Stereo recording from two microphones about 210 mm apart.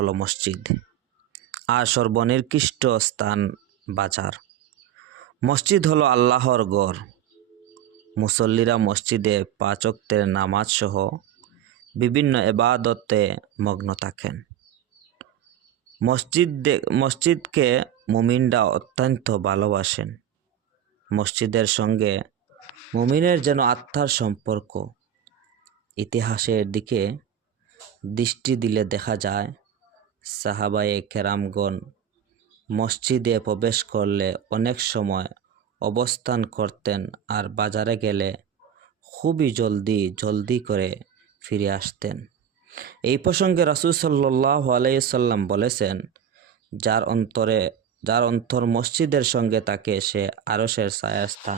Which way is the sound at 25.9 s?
50° right (ahead or behind).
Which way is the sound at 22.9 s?
45° right (ahead or behind).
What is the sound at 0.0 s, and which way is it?
Speech, 65° right (ahead or behind).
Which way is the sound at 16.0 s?
65° right (ahead or behind).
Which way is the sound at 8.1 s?
65° right (ahead or behind).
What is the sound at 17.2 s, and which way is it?
Speech, 65° right (ahead or behind).